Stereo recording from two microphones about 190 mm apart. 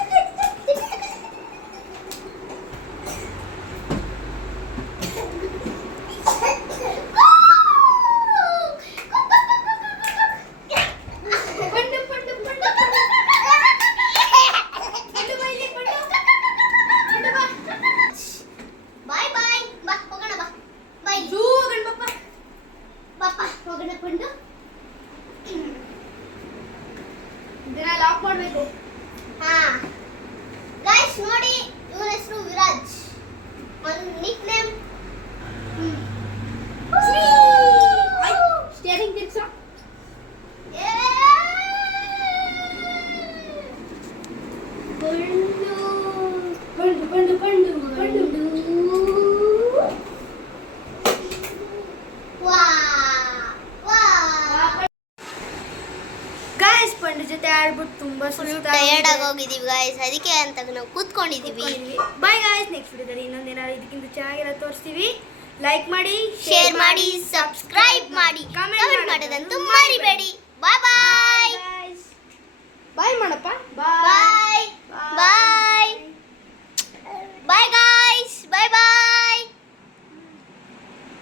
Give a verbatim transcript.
ಇದನ್ನ ಲಾಕ್ ಮಾಡಬೇಕು. ಹಾ ಗೈಸ್ ನೋಡಿ, ಇವನ ಹೆಸರು ವಿರಾಜ್, ಅವನ Nick name Shri. Steering ತಿರ್ಸು. Pandu Pandu Pandu Pandu Pandu. Pandu ಜೊತೆ ಆಡ್ಬಿಟ್ಟು ತುಂಬಾ ಟಯರ್ಡ್ ಆಗಿ ಹೋಗಿದೀವಿ ಗಾಯ್ಸ್, ಅದಕ್ಕೆ ಅಂತ ನಾವು ಕೂತ್ಕೊಂಡಿದೀವಿ. ಬೈ ಗಾಯ್ಸ್, ನೆಕ್ಸ್ಟ್ ವಿಡಿಯೋದಲ್ಲಿ ಇನ್ನೊಂದೇನಾದ್ರು ಇದಕ್ಕಿಂತ ಚೆನ್ನಾಗಿರೋ ತೋರಿಸ್ತೀವಿ. ಲೈಕ್ ಮಾಡಿ, ಶೇರ್ ಮಾಡಿ, ಸಬ್ಸ್ಕ್ರೈಬ್ ಮಾಡಿ, ಕಮೆಂಟ್ ಮಾಡೋದಂತೂ ಮರಿಬೇಡಿ. ಬಾಯ್ ಬಾಯ್ ಬಾಯ್ ಮಾಡಪ್ಪ. ಬಾಯ್ ಬಾಯ್ ಬಾಯ್ ಗಾಯ್ಸ್, ಬಾಯ್ ಬಾಯ್.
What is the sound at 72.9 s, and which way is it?
A child's voice, 20° left (ahead or behind).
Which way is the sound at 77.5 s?
5° left (ahead or behind).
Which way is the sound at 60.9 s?
Centre (ahead or behind).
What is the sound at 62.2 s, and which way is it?
A woman's voice, 10° right (ahead or behind).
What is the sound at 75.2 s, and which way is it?
Child singing, 10° left (ahead or behind).